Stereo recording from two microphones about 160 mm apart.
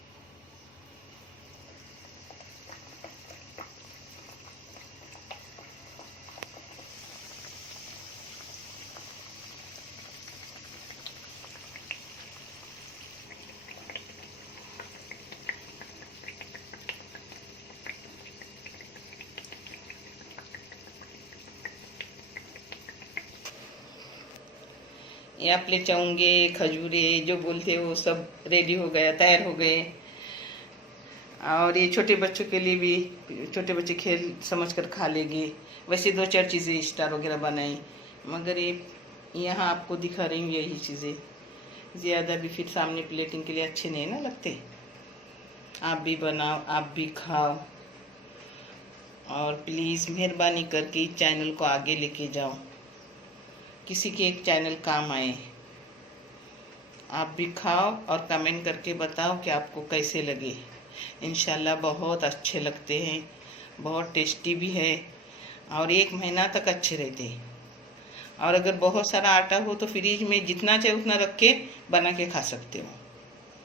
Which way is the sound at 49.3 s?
45° left (ahead or behind).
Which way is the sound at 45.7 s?
40° left (ahead or behind).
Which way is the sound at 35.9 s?
35° left (ahead or behind).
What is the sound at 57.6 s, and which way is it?
A man's voice, 35° left (ahead or behind).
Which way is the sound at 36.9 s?
35° left (ahead or behind).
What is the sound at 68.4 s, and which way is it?
A man's voice, 35° left (ahead or behind).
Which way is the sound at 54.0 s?
30° left (ahead or behind).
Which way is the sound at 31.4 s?
20° left (ahead or behind).